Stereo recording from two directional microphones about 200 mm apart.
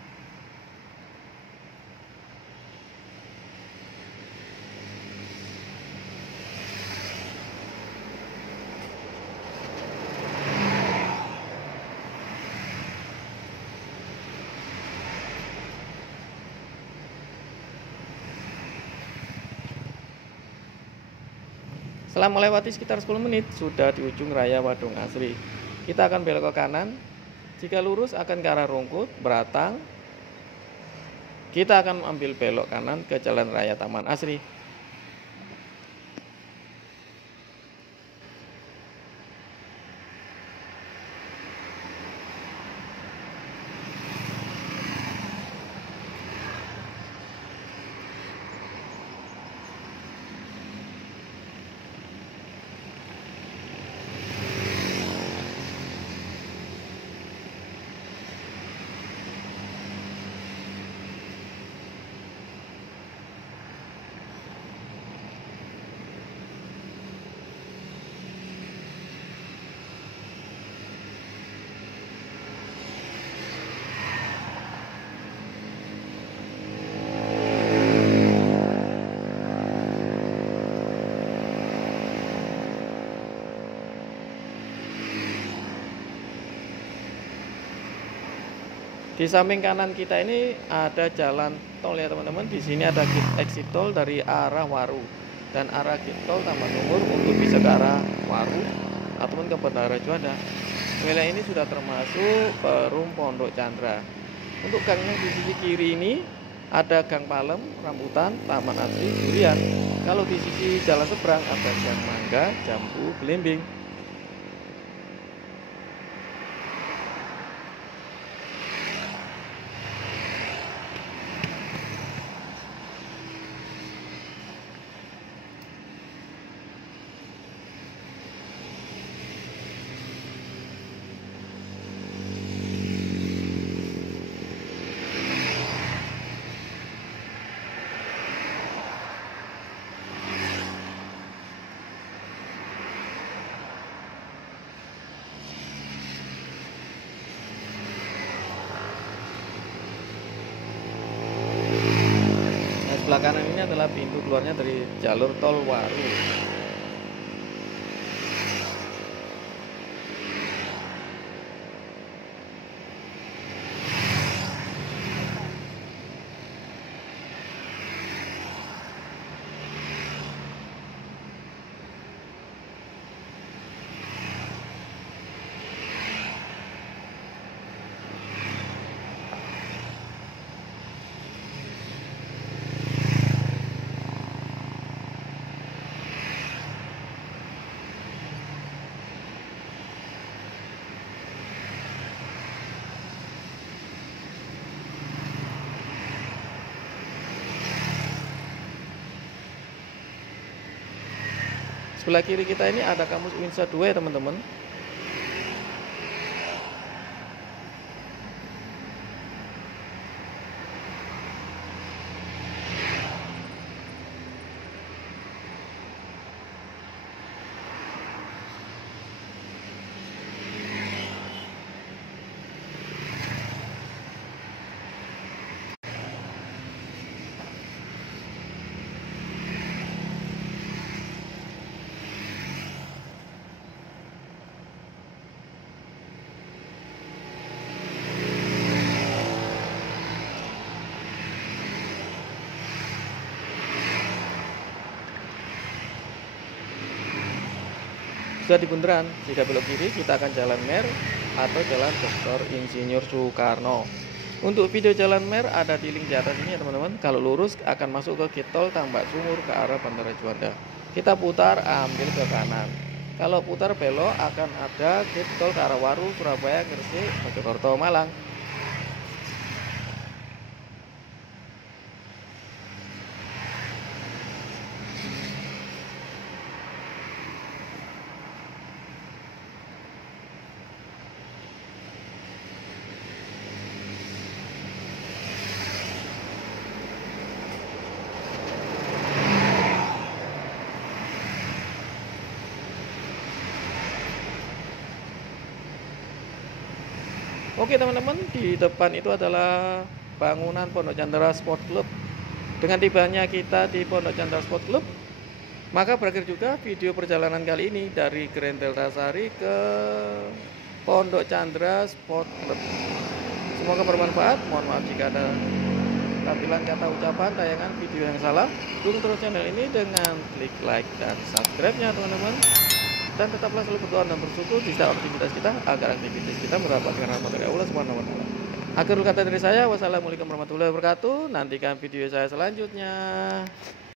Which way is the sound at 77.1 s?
35° right (ahead or behind).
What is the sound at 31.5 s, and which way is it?
Speech, 40° right (ahead or behind).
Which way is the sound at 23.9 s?
40° right (ahead or behind).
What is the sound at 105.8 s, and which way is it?
Speech, 40° right (ahead or behind).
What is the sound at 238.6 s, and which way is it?
Vehicle, 55° right (ahead or behind).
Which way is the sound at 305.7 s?
45° right (ahead or behind).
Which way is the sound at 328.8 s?
45° right (ahead or behind).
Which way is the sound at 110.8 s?
40° right (ahead or behind).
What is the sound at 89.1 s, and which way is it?
Speech, 40° right (ahead or behind).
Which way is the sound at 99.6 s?
40° right (ahead or behind).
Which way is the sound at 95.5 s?
45° right (ahead or behind).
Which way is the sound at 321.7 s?
45° right (ahead or behind).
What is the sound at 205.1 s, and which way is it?
Vehicle, 50° right (ahead or behind).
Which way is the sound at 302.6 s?
45° right (ahead or behind).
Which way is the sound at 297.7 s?
40° right (ahead or behind).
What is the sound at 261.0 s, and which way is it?
Speech, 40° right (ahead or behind).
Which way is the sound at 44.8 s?
50° right (ahead or behind).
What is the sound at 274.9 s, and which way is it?
Vehicle, 55° right (ahead or behind).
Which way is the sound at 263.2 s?
40° right (ahead or behind).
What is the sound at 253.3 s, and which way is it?
Speech, 40° right (ahead or behind).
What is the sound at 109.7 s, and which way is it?
Vehicle, 25° right (ahead or behind).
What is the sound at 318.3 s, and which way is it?
Speech, 45° right (ahead or behind).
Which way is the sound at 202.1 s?
45° right (ahead or behind).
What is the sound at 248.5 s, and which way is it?
Speech, 45° right (ahead or behind).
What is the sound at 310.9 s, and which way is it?
Speech, 50° right (ahead or behind).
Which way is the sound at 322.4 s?
Centre (ahead or behind).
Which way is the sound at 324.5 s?
50° right (ahead or behind).